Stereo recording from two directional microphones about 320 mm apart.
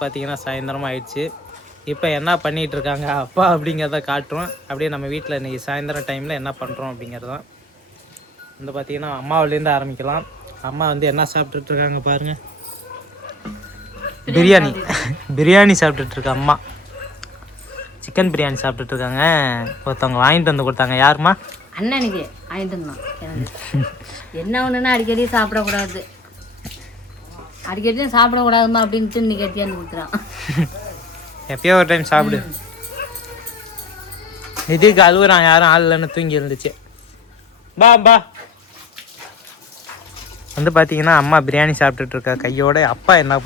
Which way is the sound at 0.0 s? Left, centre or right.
Centre.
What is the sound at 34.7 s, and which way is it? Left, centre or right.
A woman's voice, centre.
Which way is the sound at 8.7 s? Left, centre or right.
Centre.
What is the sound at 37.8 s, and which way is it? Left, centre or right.
A man's voice, left.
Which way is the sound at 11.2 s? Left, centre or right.
Right.